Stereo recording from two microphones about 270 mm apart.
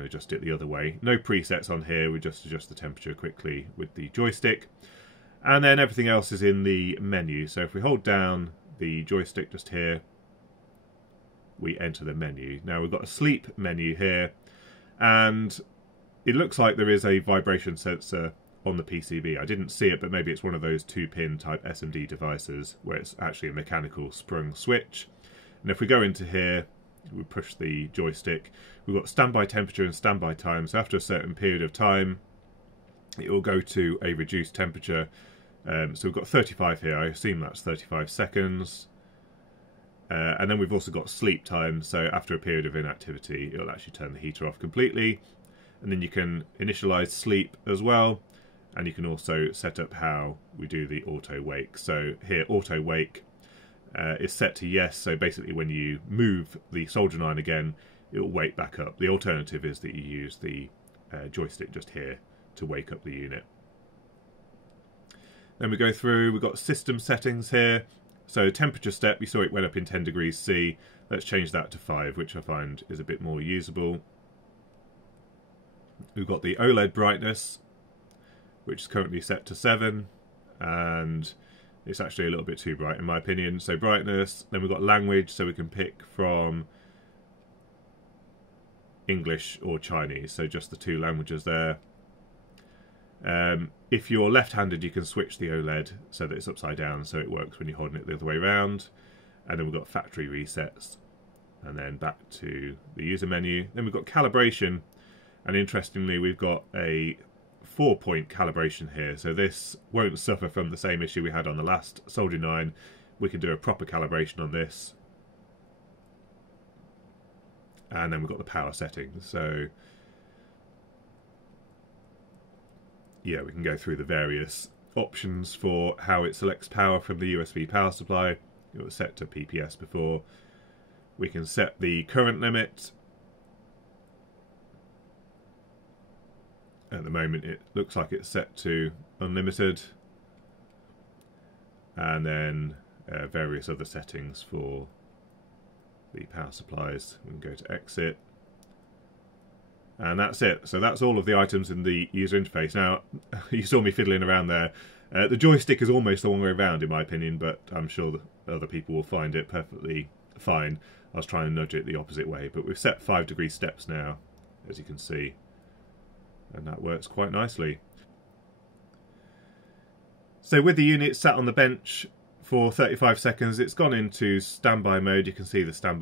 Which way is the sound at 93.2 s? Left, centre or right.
Right.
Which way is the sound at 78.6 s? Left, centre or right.
Right.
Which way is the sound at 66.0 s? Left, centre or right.
Right.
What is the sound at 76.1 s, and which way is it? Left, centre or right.
Speech, right.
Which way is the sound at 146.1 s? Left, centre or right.
Right.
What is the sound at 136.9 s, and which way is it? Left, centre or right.
Speech, right.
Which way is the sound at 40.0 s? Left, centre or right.
Right.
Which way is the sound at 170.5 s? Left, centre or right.
Right.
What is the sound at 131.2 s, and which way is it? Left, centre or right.
Speech, right.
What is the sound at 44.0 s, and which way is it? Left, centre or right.
Speech, right.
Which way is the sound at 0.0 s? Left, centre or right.
Right.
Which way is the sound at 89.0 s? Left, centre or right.
Right.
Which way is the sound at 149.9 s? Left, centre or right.
Right.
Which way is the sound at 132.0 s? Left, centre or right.
Right.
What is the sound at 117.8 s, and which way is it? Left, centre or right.
Speech, right.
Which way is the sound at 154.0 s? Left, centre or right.
Right.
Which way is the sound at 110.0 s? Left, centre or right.
Right.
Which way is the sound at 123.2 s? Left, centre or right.
Right.